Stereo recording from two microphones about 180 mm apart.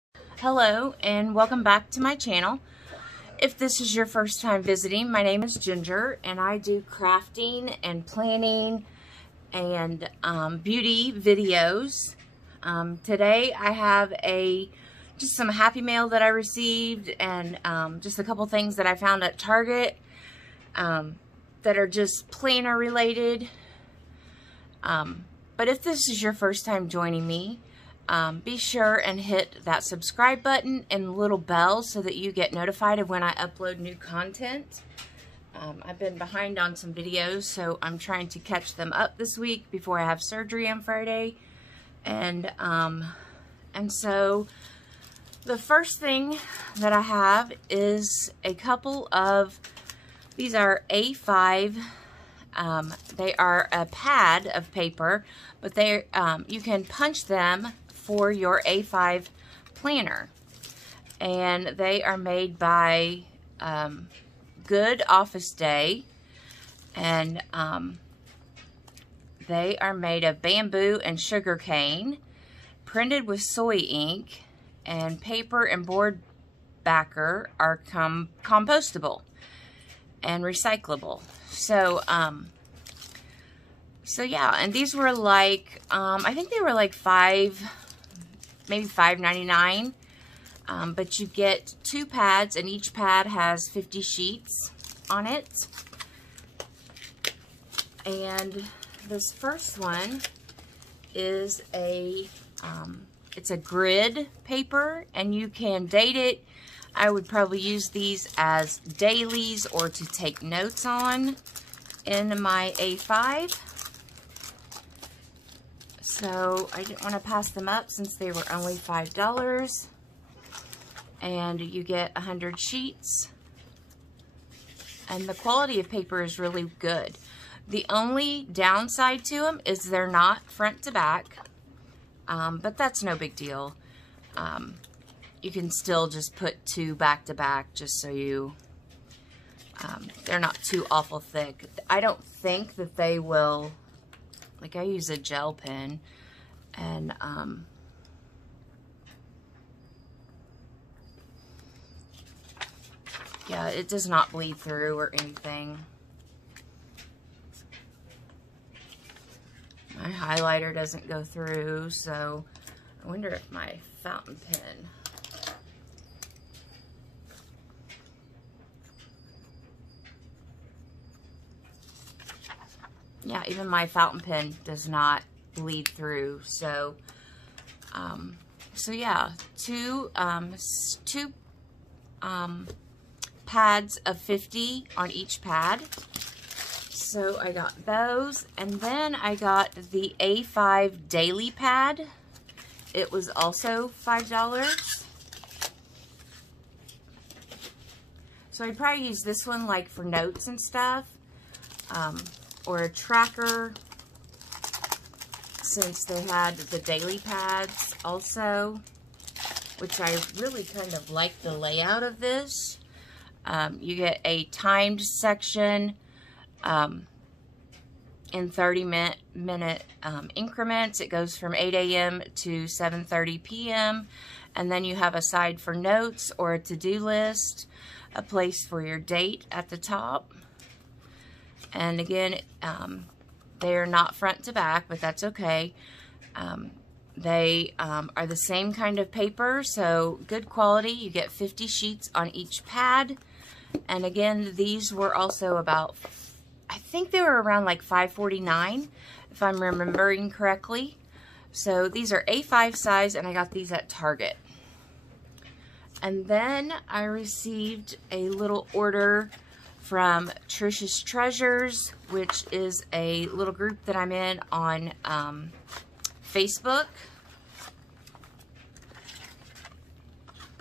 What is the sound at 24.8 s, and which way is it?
A woman's voice, 5° right (ahead or behind).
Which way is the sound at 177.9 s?
5° left (ahead or behind).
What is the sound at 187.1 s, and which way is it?
A woman's voice, 25° left (ahead or behind).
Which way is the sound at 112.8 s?
5° left (ahead or behind).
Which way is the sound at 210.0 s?
15° left (ahead or behind).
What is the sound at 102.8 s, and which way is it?
Speech, 5° left (ahead or behind).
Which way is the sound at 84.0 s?
Centre (ahead or behind).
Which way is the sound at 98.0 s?
10° left (ahead or behind).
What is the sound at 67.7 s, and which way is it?
Speech, centre (ahead or behind).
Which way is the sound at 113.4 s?
10° right (ahead or behind).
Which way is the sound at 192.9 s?
10° left (ahead or behind).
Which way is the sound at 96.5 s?
5° right (ahead or behind).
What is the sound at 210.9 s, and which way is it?
Speech, 30° left (ahead or behind).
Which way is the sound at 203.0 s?
15° left (ahead or behind).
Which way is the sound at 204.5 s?
15° right (ahead or behind).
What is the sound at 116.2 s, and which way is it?
Speech, 10° left (ahead or behind).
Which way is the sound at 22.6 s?
5° right (ahead or behind).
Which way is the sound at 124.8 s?
5° left (ahead or behind).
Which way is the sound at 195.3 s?
Centre (ahead or behind).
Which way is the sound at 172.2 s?
10° right (ahead or behind).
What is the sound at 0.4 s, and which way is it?
A woman's voice, 5° right (ahead or behind).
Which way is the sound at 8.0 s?
20° right (ahead or behind).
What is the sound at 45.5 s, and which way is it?
Speech, 5° left (ahead or behind).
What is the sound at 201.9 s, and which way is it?
Speech, 15° left (ahead or behind).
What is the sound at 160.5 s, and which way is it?
Speech, 15° left (ahead or behind).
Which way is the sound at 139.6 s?
Centre (ahead or behind).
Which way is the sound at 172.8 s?
5° left (ahead or behind).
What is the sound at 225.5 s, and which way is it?
A woman's voice, centre (ahead or behind).